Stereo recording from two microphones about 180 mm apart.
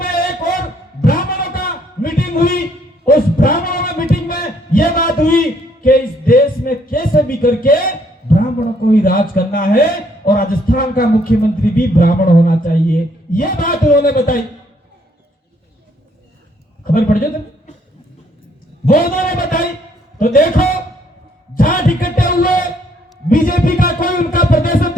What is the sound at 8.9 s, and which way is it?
A man's voice, 55° left (ahead or behind).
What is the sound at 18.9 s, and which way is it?
A man's voice, 50° left (ahead or behind).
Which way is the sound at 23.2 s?
50° left (ahead or behind).